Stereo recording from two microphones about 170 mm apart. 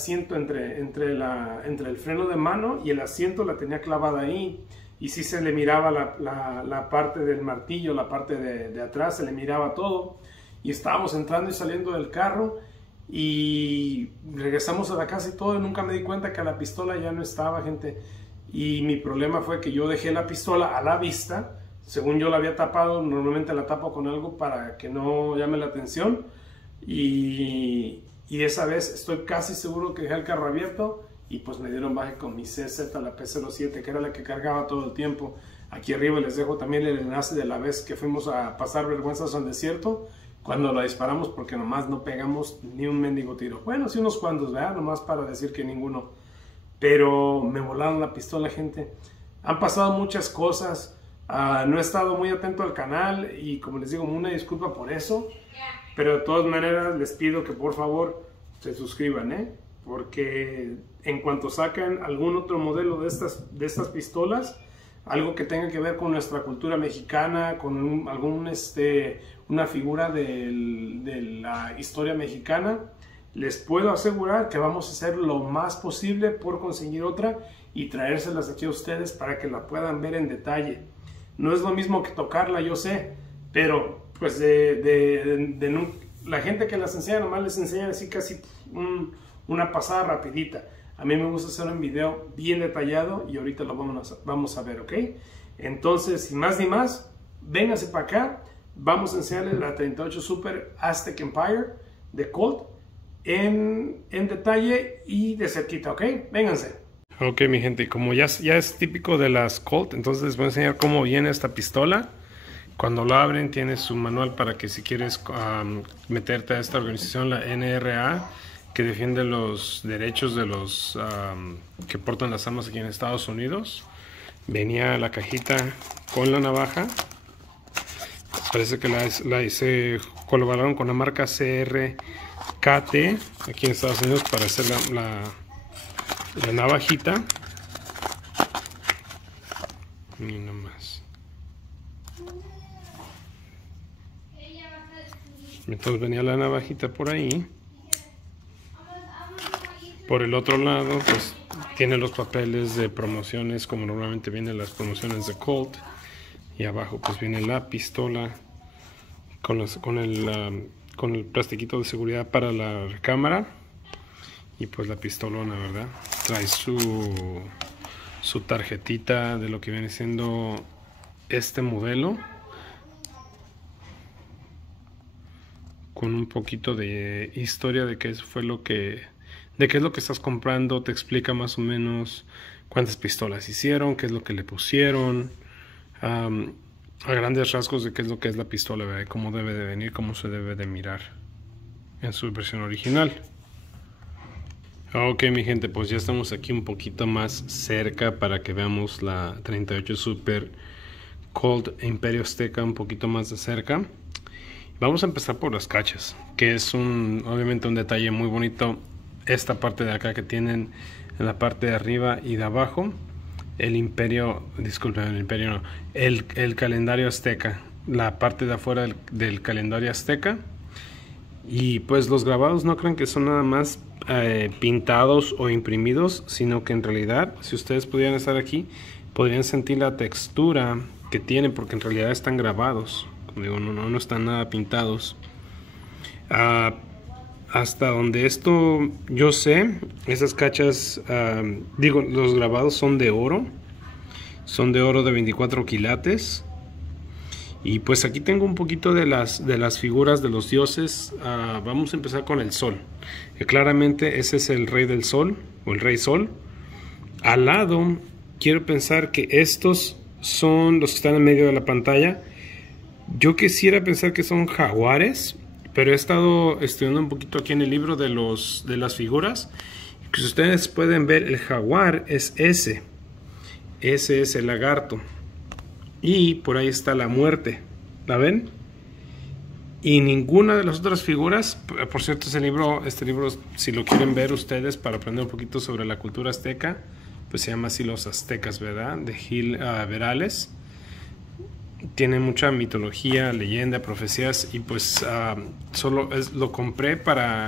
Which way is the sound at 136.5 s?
5° left (ahead or behind).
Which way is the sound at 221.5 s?
5° left (ahead or behind).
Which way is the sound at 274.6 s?
5° left (ahead or behind).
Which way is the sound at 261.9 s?
65° left (ahead or behind).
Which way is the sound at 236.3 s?
5° left (ahead or behind).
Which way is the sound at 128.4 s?
5° right (ahead or behind).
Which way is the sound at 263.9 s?
Centre (ahead or behind).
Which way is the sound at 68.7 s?
Centre (ahead or behind).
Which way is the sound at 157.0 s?
5° right (ahead or behind).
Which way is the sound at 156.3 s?
Centre (ahead or behind).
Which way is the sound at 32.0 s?
Centre (ahead or behind).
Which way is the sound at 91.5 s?
5° left (ahead or behind).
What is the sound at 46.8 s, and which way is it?
A man's voice, centre (ahead or behind).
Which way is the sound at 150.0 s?
Centre (ahead or behind).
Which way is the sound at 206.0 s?
5° right (ahead or behind).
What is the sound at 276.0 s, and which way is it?
Speech, centre (ahead or behind).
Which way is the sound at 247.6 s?
5° left (ahead or behind).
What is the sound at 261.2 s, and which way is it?
Speech, 65° left (ahead or behind).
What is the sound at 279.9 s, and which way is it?
Speech, centre (ahead or behind).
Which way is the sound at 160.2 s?
Centre (ahead or behind).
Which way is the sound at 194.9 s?
Centre (ahead or behind).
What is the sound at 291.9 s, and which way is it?
Speech, centre (ahead or behind).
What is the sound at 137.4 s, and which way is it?
Crumpling, 15° right (ahead or behind).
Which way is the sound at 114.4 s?
5° right (ahead or behind).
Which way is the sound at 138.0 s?
10° right (ahead or behind).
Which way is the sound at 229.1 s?
10° left (ahead or behind).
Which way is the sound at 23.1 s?
5° left (ahead or behind).